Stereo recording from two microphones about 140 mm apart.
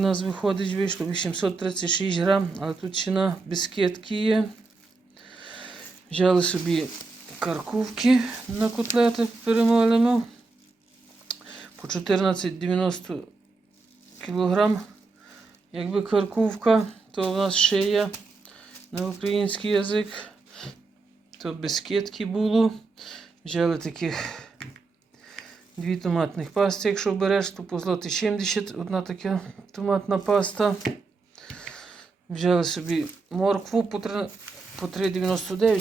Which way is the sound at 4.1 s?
35° right (ahead or behind).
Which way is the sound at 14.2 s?
5° left (ahead or behind).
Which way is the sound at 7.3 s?
5° right (ahead or behind).